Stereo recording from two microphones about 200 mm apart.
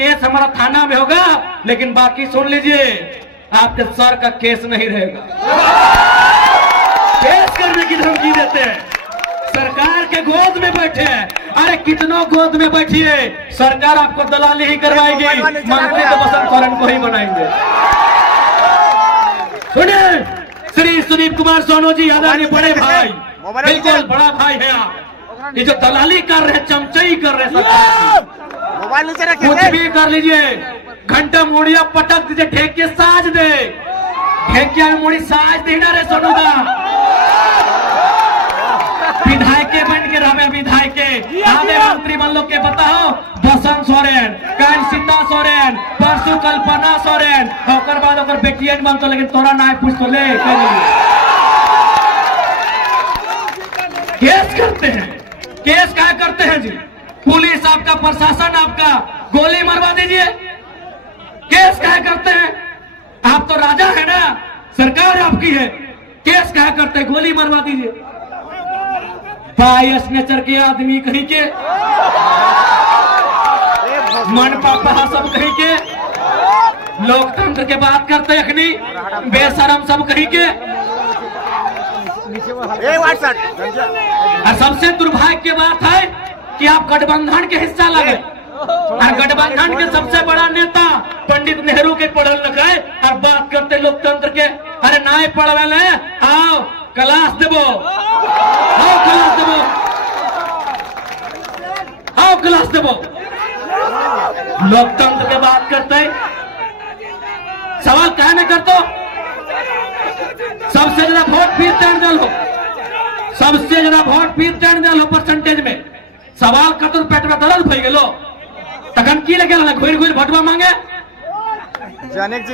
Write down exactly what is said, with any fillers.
Case हमारा थाना में होगा, लेकिन बाकी सुन लीजिए, आपके सर का केस नहीं रहेगा। केस करने की धमकी देते हैं, सरकार के गोद में बैठे हैं। अरे कितनों गोद में बैठिए, सरकार आपको दलाली ही करवाएगी, मंत्री तो बसंत सोरेन को ही बनाएंगे। सुनिए, श्री सुदीप कुमार सोनू जी आदरणीय बड़े भाई, बिल्कुल बड़ा भाई है आप, ये जो दलाली कर रहे, चमचई कर रहे सरकार, कुछ भी कर लीजिए, घंटा मुड़िया पटक दीजिए, ठेके साज दे, ठेकिया में मुड़ी साज दे ना रे सोनू का। विधायक बन के रहे, विधायक हमें मंत्री बन लो के बताओ, बसंत सोरेन, कान सीता सोरेन, परसों कल्पना सोरेन, और बाद अगर बेटिया बन तो, लेकिन तोरा ना पूछ तो ले केस करते हैं। केस क्या करते हैं जी? पुलिस आपका, प्रशासन आपका, गोली मरवा दीजिए। केस क्या करते हैं? आप तो राजा है ना, सरकार आपकी है, केस क्या करते हैं? गोली मरवा दीजिए। बायस नेचर के आदमी कहीं के, मन पापा सब कहीं के, लोकतंत्र के बात करते अखनी, बेशरम सब कहीं के। और सबसे दुर्भाग्य की बात है कि आप गठबंधन के हिस्सा लगे, और गठबंधन के सबसे बड़ा नेता पंडित नेहरू के पढ़ल लगे, और बात करते लोकतंत्र के। अरे नाय पढ़वे, आओ क्लास देवो, आओ क्लास देवो, आओ क्लास देवो। लोकतंत्र के बात करते सवाल क्या नहीं करते? सबसे ज्यादा वोट फिर दल हो, सबसे ज्यादा वोट फिर दल हो परसेंटेज में। सवाल कतुर पेट में दर्द हो गलो, तखन की लगे घुर घुर भटवा मांगे।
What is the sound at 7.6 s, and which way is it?
A man's voice, 55° right (ahead or behind).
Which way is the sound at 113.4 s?
50° right (ahead or behind).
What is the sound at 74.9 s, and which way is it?
A man's voice, 50° right (ahead or behind).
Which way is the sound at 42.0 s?
55° right (ahead or behind).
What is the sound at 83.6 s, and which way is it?
Speech, 55° left (ahead or behind).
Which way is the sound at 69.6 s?
50° right (ahead or behind).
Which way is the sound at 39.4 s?
50° right (ahead or behind).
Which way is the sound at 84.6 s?
60° right (ahead or behind).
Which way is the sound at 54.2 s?
50° right (ahead or behind).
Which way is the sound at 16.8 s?
60° right (ahead or behind).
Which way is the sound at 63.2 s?
50° right (ahead or behind).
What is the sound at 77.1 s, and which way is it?
A man's voice, 55° right (ahead or behind).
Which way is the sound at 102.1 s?
55° right (ahead or behind).